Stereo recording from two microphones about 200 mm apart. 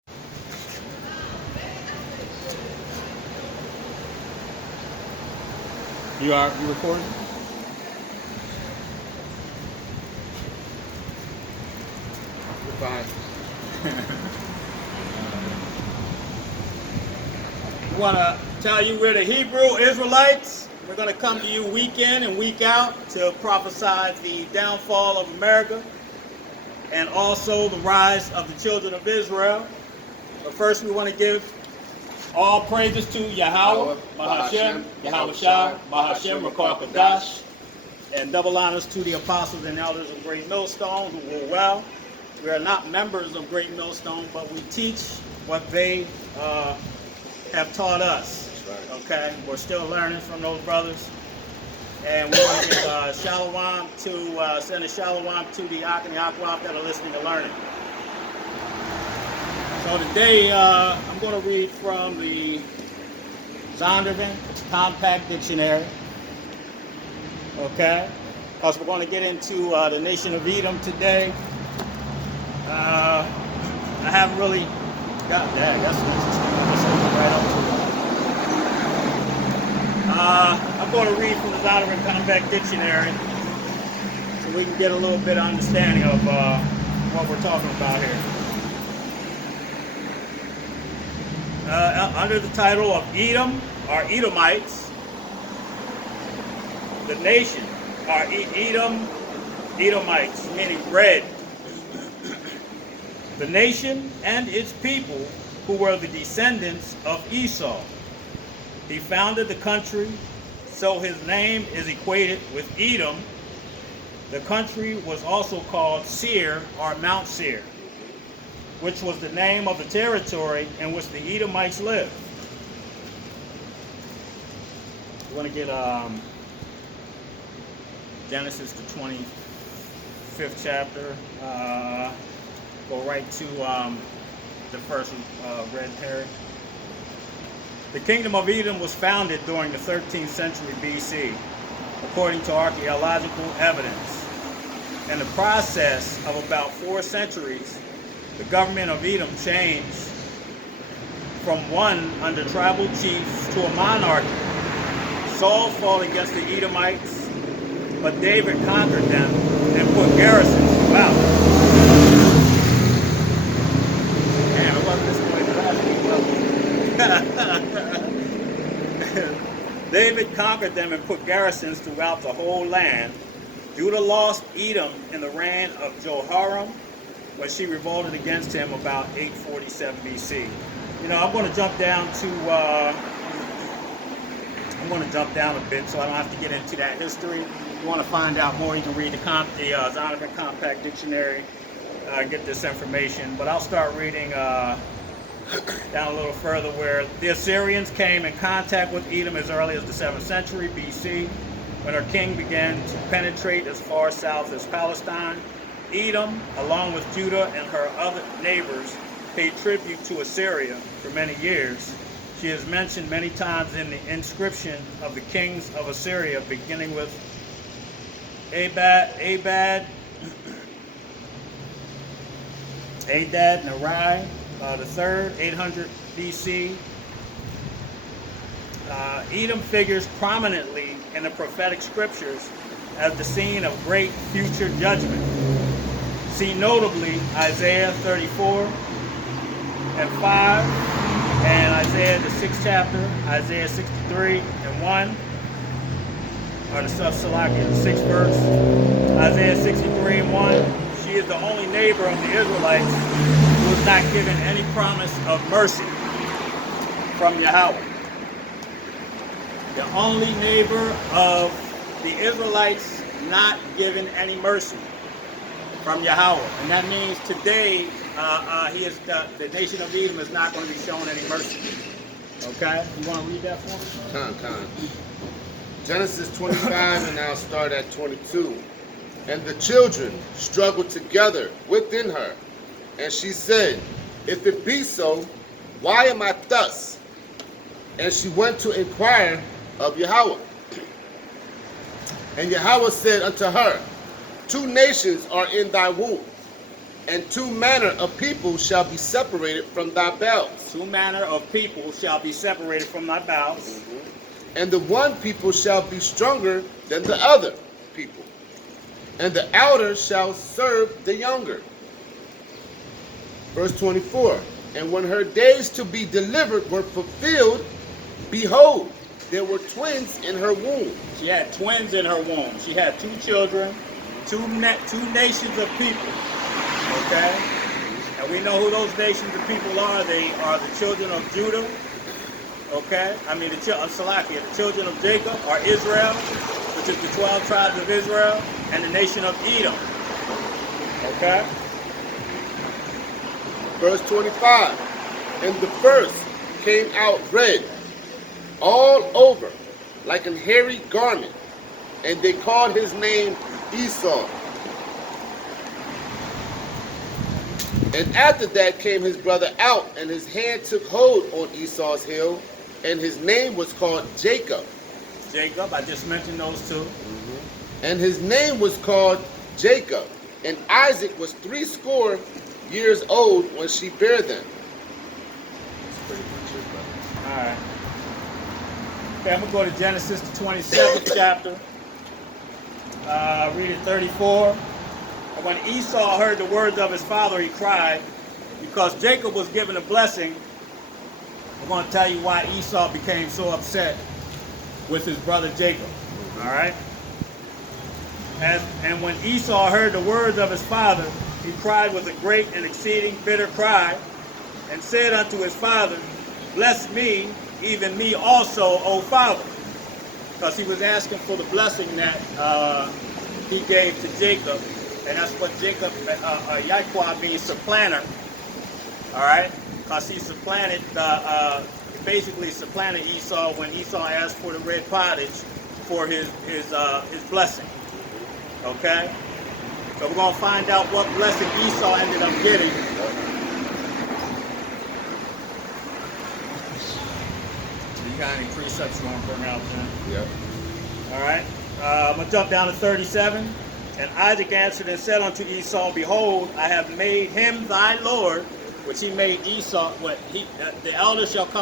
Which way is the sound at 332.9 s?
15° right (ahead or behind).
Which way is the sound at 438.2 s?
15° right (ahead or behind).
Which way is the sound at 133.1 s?
10° right (ahead or behind).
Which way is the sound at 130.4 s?
10° right (ahead or behind).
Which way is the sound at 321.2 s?
20° right (ahead or behind).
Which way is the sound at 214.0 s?
10° right (ahead or behind).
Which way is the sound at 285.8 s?
5° left (ahead or behind).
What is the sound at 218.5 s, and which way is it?
Speech, 10° right (ahead or behind).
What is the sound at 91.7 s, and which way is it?
Speech, 10° right (ahead or behind).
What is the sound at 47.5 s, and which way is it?
Speech, 15° right (ahead or behind).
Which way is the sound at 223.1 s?
15° right (ahead or behind).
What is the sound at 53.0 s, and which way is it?
Speech, 15° right (ahead or behind).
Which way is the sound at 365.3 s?
15° right (ahead or behind).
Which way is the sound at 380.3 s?
15° right (ahead or behind).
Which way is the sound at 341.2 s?
15° right (ahead or behind).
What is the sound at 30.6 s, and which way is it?
A man's voice, 15° right (ahead or behind).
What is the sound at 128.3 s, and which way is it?
Speech, 10° right (ahead or behind).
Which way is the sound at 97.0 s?
15° right (ahead or behind).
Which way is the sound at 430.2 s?
15° right (ahead or behind).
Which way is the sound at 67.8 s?
20° right (ahead or behind).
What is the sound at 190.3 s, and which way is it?
Speech, 15° right (ahead or behind).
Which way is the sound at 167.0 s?
15° right (ahead or behind).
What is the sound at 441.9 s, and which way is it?
Speech, 15° right (ahead or behind).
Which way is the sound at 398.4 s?
15° right (ahead or behind).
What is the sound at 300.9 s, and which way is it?
A man's voice, 20° right (ahead or behind).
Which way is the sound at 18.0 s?
20° right (ahead or behind).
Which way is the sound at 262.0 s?
15° right (ahead or behind).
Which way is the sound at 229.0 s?
15° right (ahead or behind).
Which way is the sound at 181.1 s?
15° right (ahead or behind).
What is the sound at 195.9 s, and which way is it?
Speech, 10° right (ahead or behind).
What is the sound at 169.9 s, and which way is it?
Speech, 15° right (ahead or behind).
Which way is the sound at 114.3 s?
10° right (ahead or behind).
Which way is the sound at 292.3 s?
10° left (ahead or behind).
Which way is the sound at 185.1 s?
15° right (ahead or behind).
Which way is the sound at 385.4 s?
15° right (ahead or behind).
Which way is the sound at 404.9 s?
15° right (ahead or behind).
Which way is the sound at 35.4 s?
25° right (ahead or behind).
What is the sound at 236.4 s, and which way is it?
Speech, 10° right (ahead or behind).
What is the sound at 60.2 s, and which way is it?
Speech, 20° right (ahead or behind).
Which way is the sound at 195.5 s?
10° left (ahead or behind).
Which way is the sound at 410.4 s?
15° right (ahead or behind).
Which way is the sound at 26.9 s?
15° right (ahead or behind).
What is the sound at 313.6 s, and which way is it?
A man's voice, 10° left (ahead or behind).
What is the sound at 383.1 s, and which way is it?
Speech, 15° right (ahead or behind).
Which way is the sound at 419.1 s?
15° right (ahead or behind).